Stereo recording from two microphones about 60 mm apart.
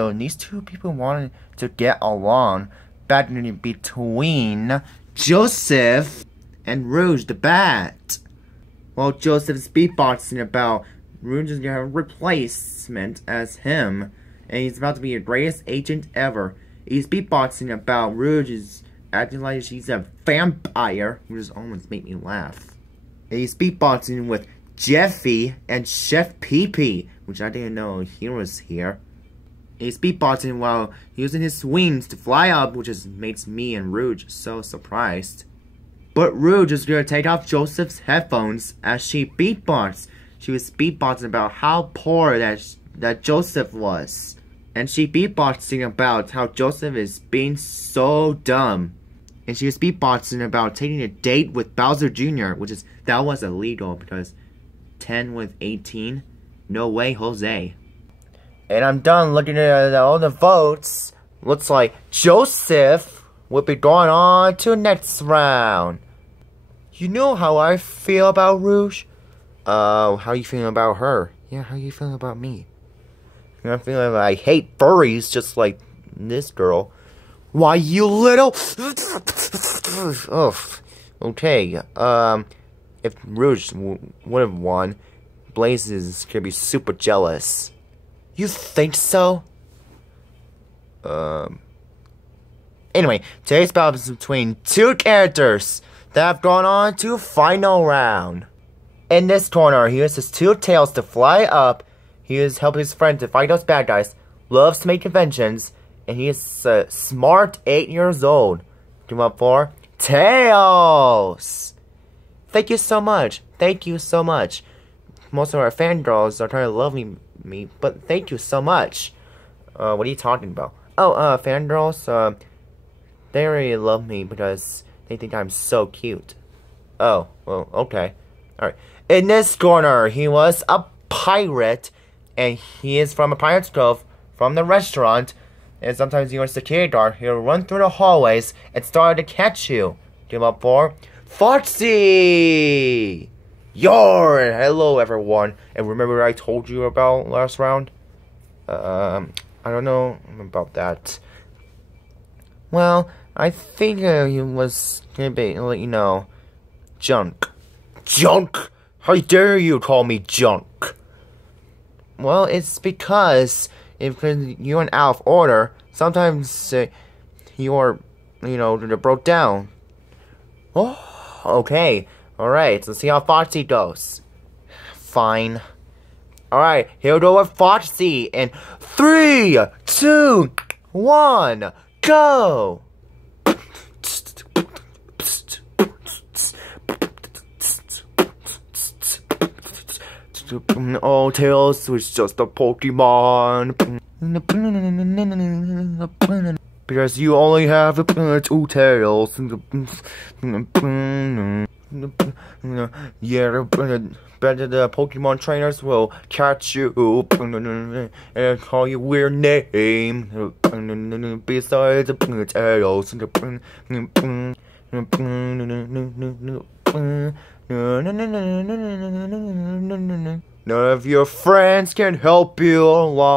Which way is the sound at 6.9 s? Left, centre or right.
Left.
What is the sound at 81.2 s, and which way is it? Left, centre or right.
Speech, right.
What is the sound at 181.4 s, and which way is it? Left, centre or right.
Speech, centre.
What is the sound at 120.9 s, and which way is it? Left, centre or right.
Speech, right.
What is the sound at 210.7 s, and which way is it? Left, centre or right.
Speech, centre.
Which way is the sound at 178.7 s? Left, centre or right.
Right.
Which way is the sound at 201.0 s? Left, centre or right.
Centre.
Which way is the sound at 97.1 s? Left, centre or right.
Right.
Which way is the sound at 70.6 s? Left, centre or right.
Right.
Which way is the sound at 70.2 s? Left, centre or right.
Centre.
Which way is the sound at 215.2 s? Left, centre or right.
Centre.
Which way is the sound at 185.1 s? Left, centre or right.
Right.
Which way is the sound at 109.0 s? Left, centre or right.
Right.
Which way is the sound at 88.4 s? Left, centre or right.
Centre.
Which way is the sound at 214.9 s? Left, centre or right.
Right.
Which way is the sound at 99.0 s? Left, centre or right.
Centre.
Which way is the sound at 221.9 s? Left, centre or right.
Centre.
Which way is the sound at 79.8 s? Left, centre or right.
Right.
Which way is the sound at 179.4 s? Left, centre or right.
Right.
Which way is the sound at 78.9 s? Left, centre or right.
Right.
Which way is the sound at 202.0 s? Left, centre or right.
Centre.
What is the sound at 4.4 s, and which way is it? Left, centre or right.
Speech, centre.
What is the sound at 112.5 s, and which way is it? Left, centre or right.
Speech, centre.